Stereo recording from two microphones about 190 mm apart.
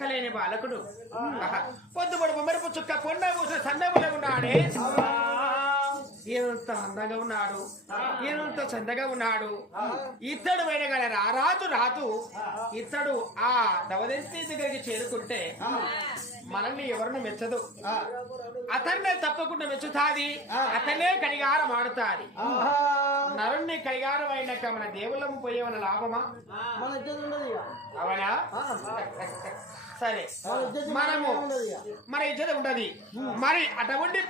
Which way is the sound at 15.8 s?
25° left (ahead or behind).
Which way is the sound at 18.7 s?
Centre (ahead or behind).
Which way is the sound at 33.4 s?
Centre (ahead or behind).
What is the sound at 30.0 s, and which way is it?
A woman's voice, centre (ahead or behind).